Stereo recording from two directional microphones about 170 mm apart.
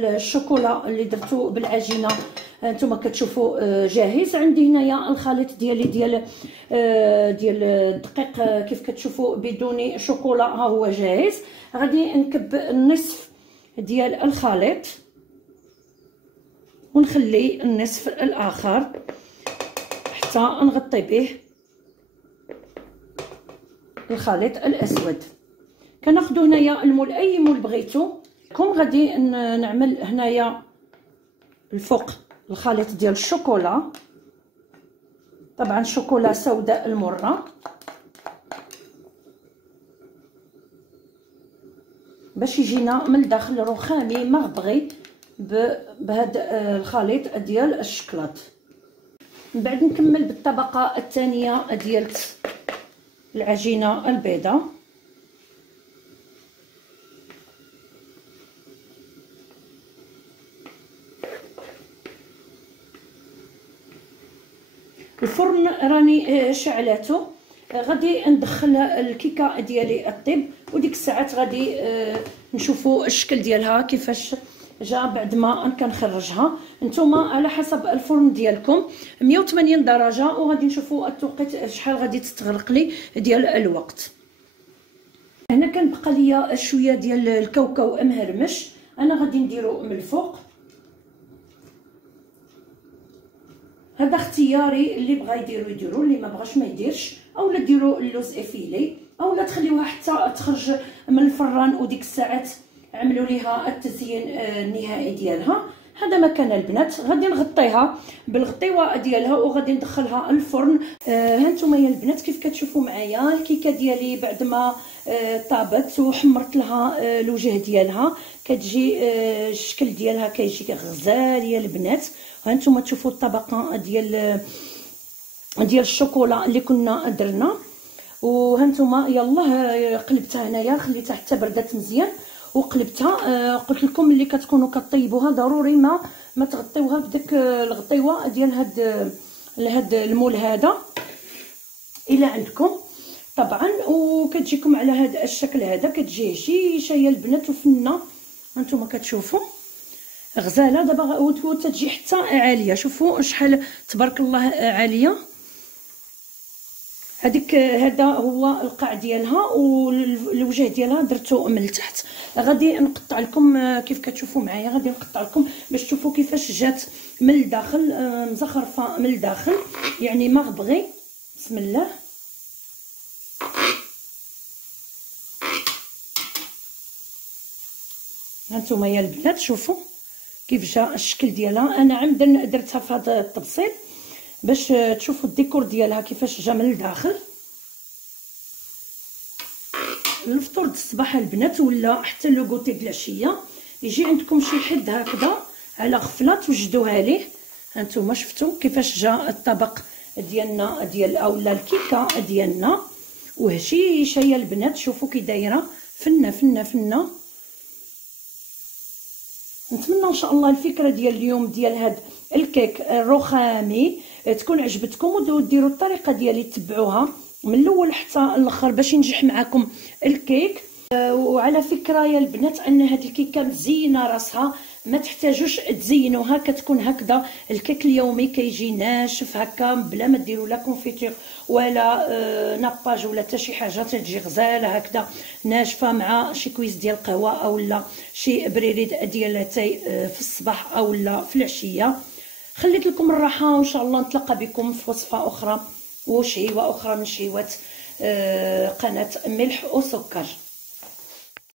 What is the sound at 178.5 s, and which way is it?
A woman's voice, 40° right (ahead or behind).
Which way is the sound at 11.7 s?
15° right (ahead or behind).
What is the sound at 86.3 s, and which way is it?
Speech, 55° right (ahead or behind).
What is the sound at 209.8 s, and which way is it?
Speech, 35° right (ahead or behind).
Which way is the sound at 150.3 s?
55° right (ahead or behind).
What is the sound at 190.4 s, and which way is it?
Speech, 50° right (ahead or behind).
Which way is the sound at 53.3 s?
40° right (ahead or behind).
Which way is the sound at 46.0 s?
30° right (ahead or behind).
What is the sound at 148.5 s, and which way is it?
Speech, 50° right (ahead or behind).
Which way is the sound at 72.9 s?
60° right (ahead or behind).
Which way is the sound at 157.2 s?
50° right (ahead or behind).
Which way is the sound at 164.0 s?
60° right (ahead or behind).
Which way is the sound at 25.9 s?
35° right (ahead or behind).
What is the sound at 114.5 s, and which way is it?
Speech, 35° right (ahead or behind).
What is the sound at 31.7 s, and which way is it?
Speech, 40° right (ahead or behind).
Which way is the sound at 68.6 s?
50° right (ahead or behind).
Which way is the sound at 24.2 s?
25° right (ahead or behind).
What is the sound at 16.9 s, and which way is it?
A woman's voice, 40° right (ahead or behind).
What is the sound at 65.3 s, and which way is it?
A woman's voice, 45° right (ahead or behind).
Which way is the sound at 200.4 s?
40° right (ahead or behind).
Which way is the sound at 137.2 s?
30° right (ahead or behind).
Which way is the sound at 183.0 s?
45° right (ahead or behind).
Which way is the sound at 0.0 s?
30° right (ahead or behind).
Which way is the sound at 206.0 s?
45° right (ahead or behind).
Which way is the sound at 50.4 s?
25° right (ahead or behind).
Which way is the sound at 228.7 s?
40° right (ahead or behind).